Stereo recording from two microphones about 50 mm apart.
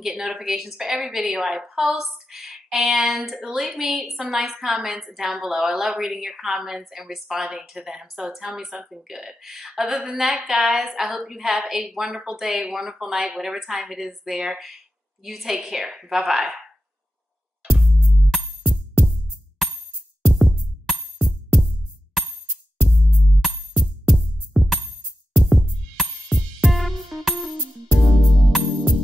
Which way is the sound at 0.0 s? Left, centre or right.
Centre.